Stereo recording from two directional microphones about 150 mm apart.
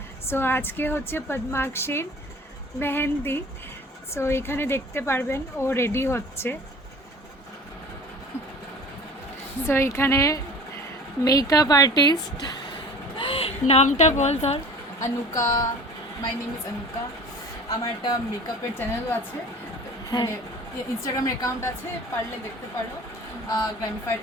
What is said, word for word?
So আজকে হচ্ছে পদ্মাক্ষীর mehndi. So এখানে দেখতে পারবেন ও রেডি হচ্ছে। সো এখানে মেকআপ আর্টিস্ট, নামটা বল তোর। অনুকা, মাই নেম ইজ অনুকা। আমার একটা মেকআপের চ্যানেলও আছে, মানে ইনস্টাগ্রামের অ্যাকাউন্ট আছে, পারলে দেখতে পারো, গ্ল্যামিফাইড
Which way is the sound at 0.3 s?
15° left (ahead or behind).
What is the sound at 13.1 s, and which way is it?
Speech, 35° left (ahead or behind).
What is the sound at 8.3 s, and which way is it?
Vehicle, 15° left (ahead or behind).